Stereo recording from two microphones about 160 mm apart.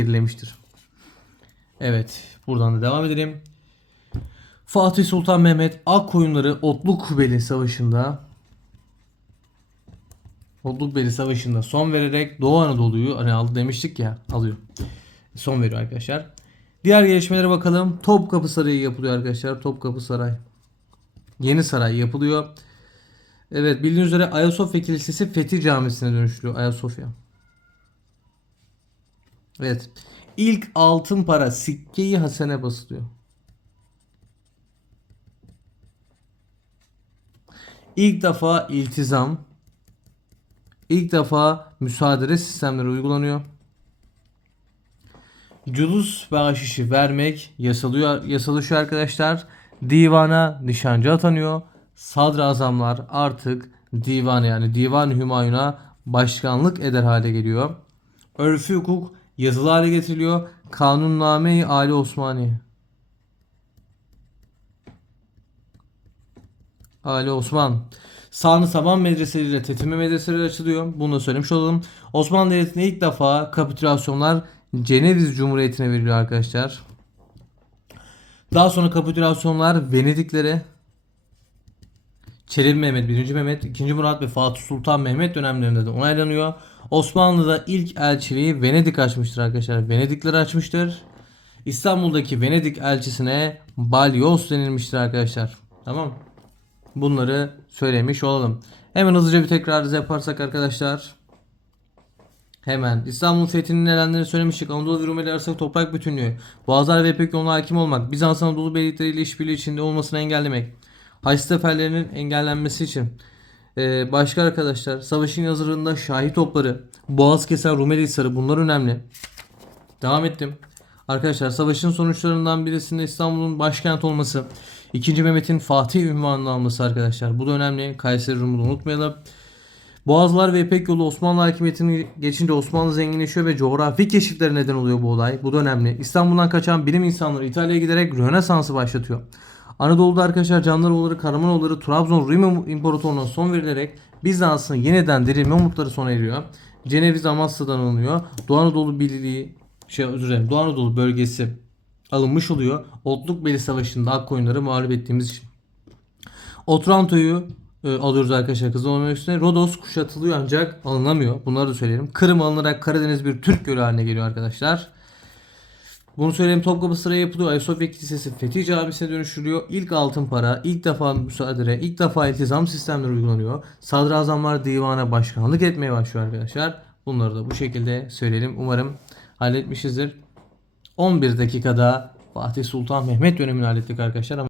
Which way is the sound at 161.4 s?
30° left (ahead or behind).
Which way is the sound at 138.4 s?
20° left (ahead or behind).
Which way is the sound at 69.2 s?
45° left (ahead or behind).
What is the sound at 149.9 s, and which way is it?
Speech, 40° left (ahead or behind).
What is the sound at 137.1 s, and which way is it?
Speech, 35° left (ahead or behind).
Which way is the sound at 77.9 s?
50° left (ahead or behind).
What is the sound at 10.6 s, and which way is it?
Speech, 25° left (ahead or behind).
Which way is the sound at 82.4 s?
30° left (ahead or behind).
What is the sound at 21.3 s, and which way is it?
Speech, 25° left (ahead or behind).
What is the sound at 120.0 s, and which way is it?
Speech, 30° left (ahead or behind).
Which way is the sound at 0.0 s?
20° left (ahead or behind).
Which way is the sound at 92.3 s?
35° left (ahead or behind).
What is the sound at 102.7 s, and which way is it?
Speech, 30° left (ahead or behind).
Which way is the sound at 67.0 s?
25° left (ahead or behind).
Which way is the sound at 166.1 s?
35° left (ahead or behind).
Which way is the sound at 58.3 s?
40° left (ahead or behind).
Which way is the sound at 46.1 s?
50° left (ahead or behind).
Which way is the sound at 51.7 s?
40° left (ahead or behind).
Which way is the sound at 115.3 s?
30° left (ahead or behind).